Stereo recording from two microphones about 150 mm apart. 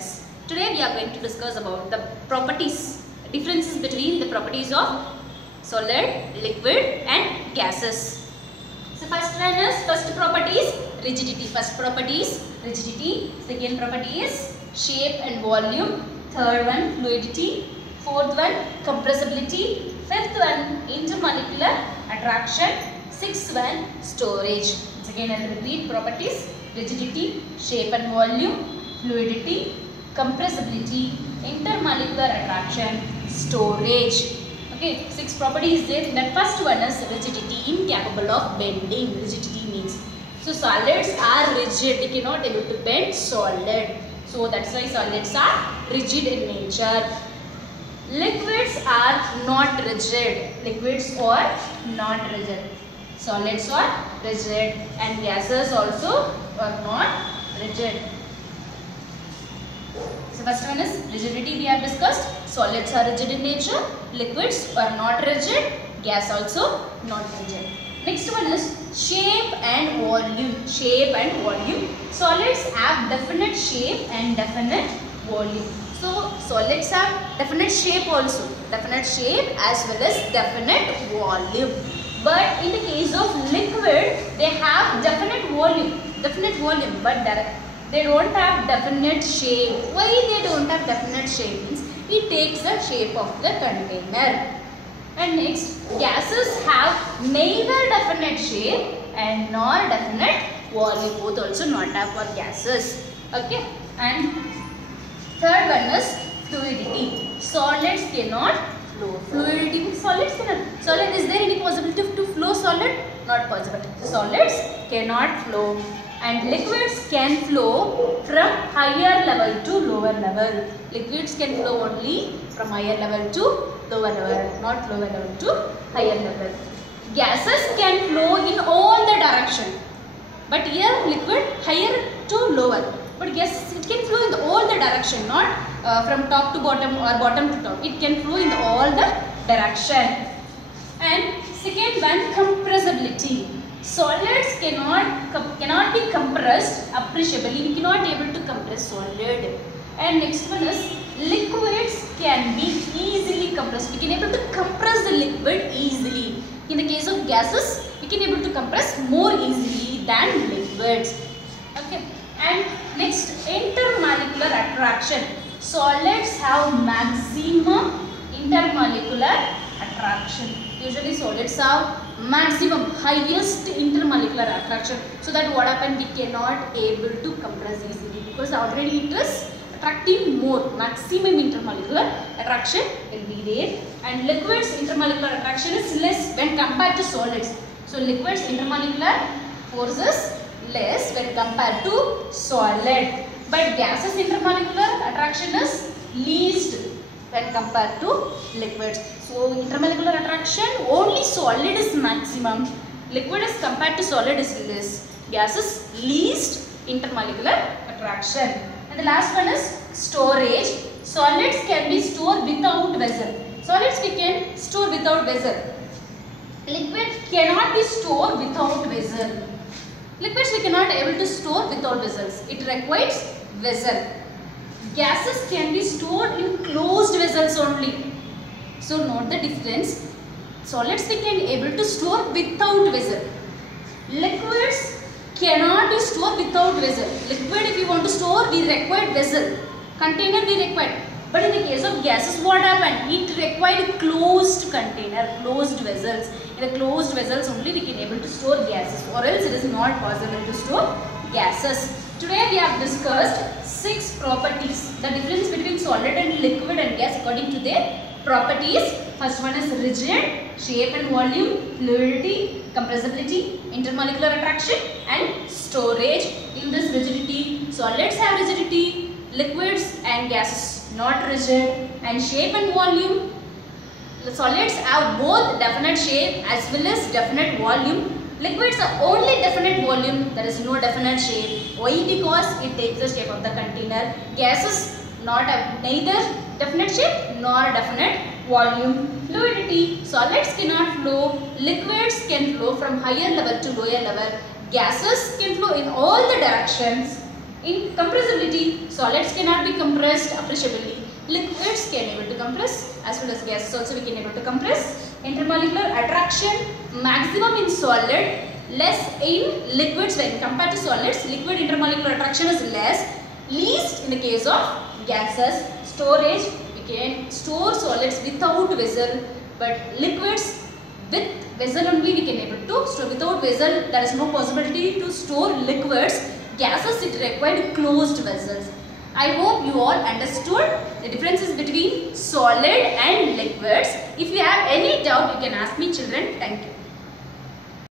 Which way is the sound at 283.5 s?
20° right (ahead or behind).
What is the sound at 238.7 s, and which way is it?
A woman's voice, 30° right (ahead or behind).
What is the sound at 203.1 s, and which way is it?
A woman's voice, 5° right (ahead or behind).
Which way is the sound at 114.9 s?
5° right (ahead or behind).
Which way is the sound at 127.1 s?
15° right (ahead or behind).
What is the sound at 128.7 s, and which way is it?
A woman's voice, 30° right (ahead or behind).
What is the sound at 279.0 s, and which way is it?
A woman's voice, 25° right (ahead or behind).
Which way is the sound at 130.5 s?
30° right (ahead or behind).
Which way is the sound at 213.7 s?
15° right (ahead or behind).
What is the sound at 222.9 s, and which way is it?
A woman's voice, 20° right (ahead or behind).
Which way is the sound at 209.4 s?
15° right (ahead or behind).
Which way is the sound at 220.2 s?
20° right (ahead or behind).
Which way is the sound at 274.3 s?
25° right (ahead or behind).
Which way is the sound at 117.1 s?
20° right (ahead or behind).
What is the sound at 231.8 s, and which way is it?
A woman's voice, 25° right (ahead or behind).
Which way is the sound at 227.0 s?
20° right (ahead or behind).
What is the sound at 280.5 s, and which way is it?
A woman's voice, 25° right (ahead or behind).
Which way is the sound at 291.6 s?
30° right (ahead or behind).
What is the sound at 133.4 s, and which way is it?
A woman's voice, 30° right (ahead or behind).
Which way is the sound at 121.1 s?
25° right (ahead or behind).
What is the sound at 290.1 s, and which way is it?
A woman's voice, 30° right (ahead or behind).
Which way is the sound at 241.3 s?
10° right (ahead or behind).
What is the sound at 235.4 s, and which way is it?
A woman's voice, 25° right (ahead or behind).